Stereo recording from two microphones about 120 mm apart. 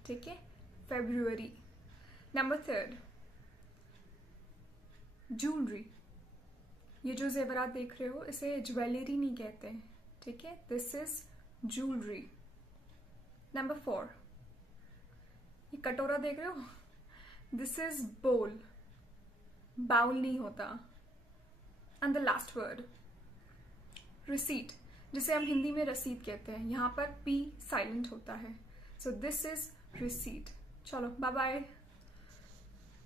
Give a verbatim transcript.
ठीक है, February. Number third, jewellery. ये जो जेवरात देख रहे हो इसे ज्वेलरी नहीं कहते हैं, ठीक है, this is jewellery. Number four, ये कटोरा देख रहे हो, दिस इज बोल, बाउल नहीं होता। And the last word, receipt, जिसे हम हिंदी में रसीद कहते हैं, यहां पर पी साइलेंट होता है। So this is receipt. चलो बाय बाय।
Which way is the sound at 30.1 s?
Centre (ahead or behind).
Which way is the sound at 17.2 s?
45° left (ahead or behind).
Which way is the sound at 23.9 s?
45° left (ahead or behind).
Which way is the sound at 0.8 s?
45° left (ahead or behind).